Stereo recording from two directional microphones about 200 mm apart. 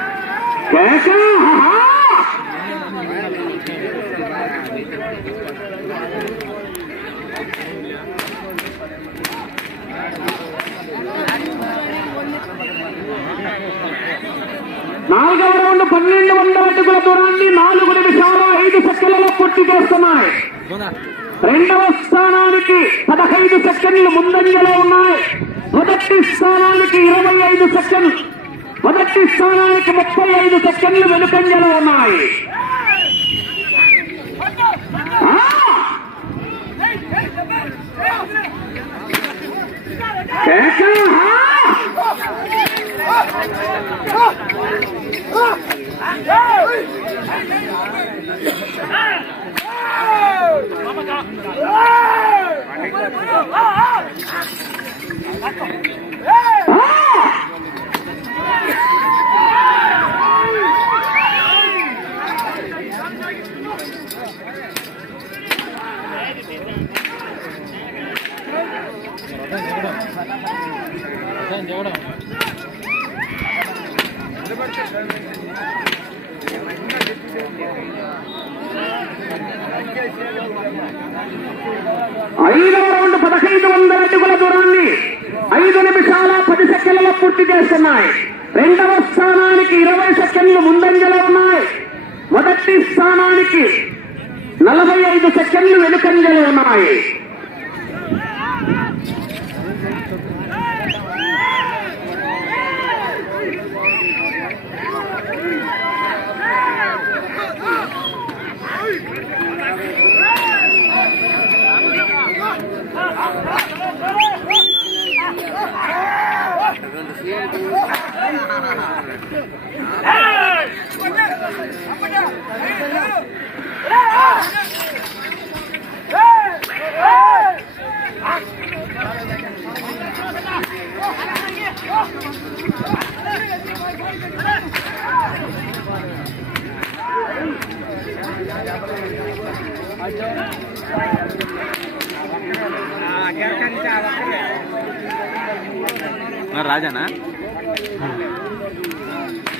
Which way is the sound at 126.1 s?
10° right (ahead or behind).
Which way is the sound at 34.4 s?
35° left (ahead or behind).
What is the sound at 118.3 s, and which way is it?
Chatter, 55° right (ahead or behind).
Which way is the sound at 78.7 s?
40° right (ahead or behind).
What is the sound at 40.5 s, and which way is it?
Livestock, 60° left (ahead or behind).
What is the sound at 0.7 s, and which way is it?
Speech, 40° left (ahead or behind).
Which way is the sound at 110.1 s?
25° right (ahead or behind).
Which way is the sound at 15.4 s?
35° left (ahead or behind).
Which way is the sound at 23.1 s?
30° left (ahead or behind).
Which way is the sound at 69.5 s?
Centre (ahead or behind).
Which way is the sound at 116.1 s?
Centre (ahead or behind).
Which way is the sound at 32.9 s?
30° left (ahead or behind).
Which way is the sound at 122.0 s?
40° left (ahead or behind).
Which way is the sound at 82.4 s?
15° right (ahead or behind).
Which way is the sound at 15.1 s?
25° left (ahead or behind).